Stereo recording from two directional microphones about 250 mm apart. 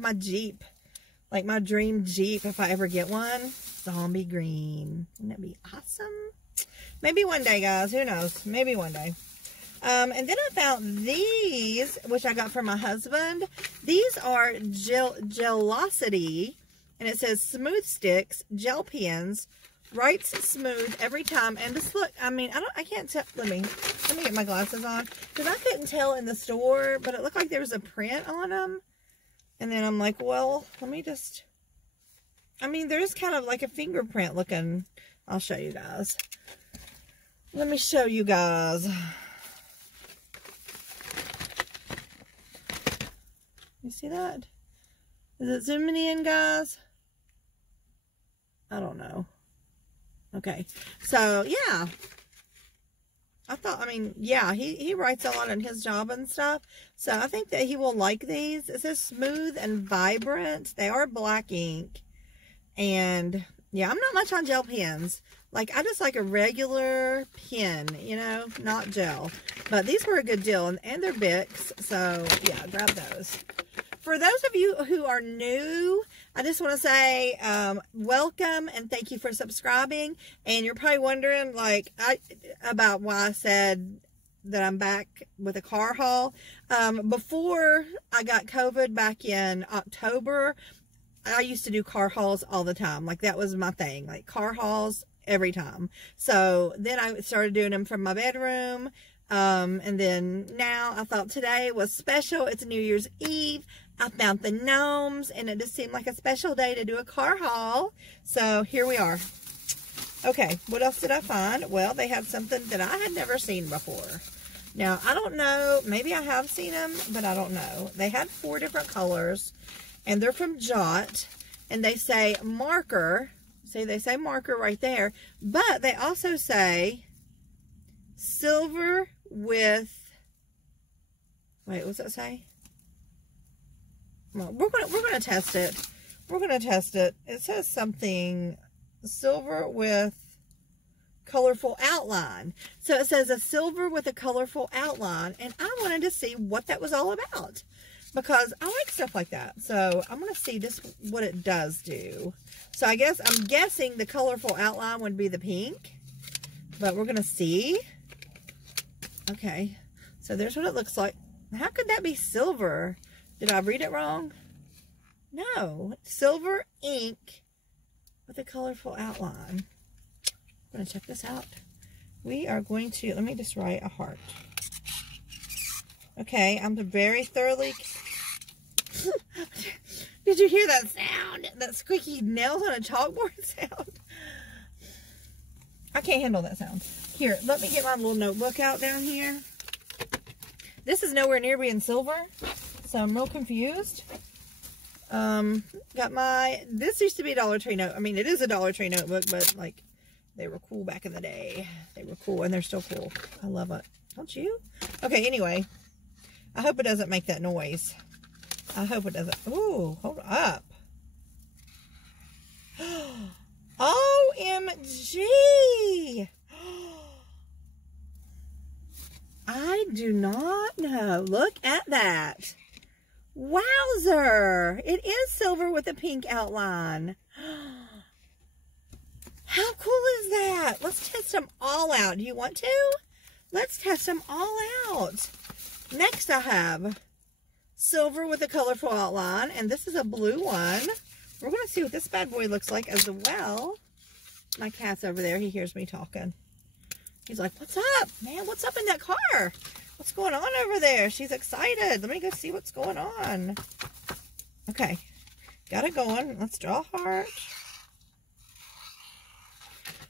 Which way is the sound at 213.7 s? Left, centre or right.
Centre.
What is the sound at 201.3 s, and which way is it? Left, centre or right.
Speech, centre.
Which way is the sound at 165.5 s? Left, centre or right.
Centre.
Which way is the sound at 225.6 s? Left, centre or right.
Centre.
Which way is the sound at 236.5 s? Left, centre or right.
Centre.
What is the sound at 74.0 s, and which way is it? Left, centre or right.
Speech, centre.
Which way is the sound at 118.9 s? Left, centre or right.
Centre.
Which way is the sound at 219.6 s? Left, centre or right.
Centre.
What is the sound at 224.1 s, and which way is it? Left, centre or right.
Speech, centre.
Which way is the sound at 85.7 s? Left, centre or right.
Centre.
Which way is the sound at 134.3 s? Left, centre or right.
Centre.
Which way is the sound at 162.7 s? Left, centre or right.
Centre.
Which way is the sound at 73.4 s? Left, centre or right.
Left.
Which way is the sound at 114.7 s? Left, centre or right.
Centre.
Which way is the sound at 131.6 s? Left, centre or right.
Centre.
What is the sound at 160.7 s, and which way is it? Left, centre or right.
A woman's voice, centre.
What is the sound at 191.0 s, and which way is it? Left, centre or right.
Speech, centre.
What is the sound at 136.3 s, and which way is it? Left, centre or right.
A woman's voice, centre.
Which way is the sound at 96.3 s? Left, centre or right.
Centre.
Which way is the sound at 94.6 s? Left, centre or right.
Centre.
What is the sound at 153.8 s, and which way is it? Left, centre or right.
A woman's voice, centre.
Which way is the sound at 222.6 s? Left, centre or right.
Left.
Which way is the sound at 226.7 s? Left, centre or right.
Centre.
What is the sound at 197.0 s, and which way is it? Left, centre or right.
Speech, centre.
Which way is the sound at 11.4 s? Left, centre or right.
Centre.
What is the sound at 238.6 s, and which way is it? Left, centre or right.
Speech, centre.